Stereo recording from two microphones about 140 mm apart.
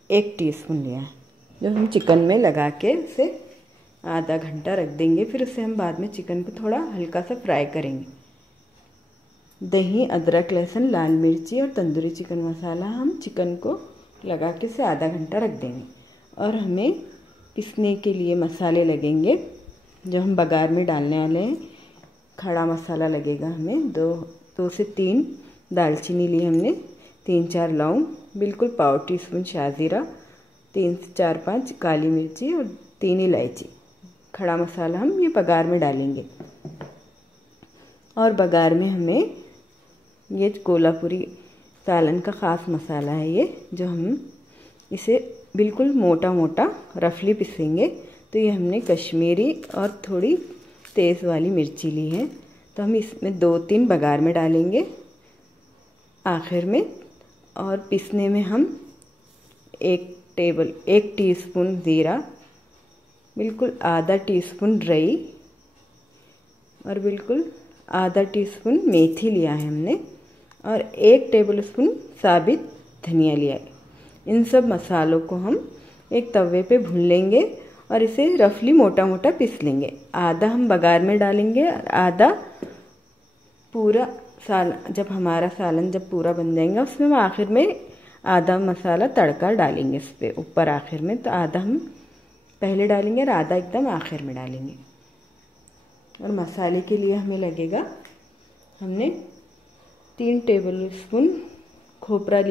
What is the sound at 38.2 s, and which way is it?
A woman's voice, 25° left (ahead or behind).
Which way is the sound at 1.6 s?
35° right (ahead or behind).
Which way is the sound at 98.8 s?
45° left (ahead or behind).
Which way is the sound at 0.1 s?
15° right (ahead or behind).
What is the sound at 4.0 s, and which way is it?
A woman's voice, 10° left (ahead or behind).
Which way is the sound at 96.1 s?
25° left (ahead or behind).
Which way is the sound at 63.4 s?
15° left (ahead or behind).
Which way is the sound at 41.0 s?
15° left (ahead or behind).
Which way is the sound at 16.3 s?
35° left (ahead or behind).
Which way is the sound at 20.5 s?
30° left (ahead or behind).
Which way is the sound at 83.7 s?
10° left (ahead or behind).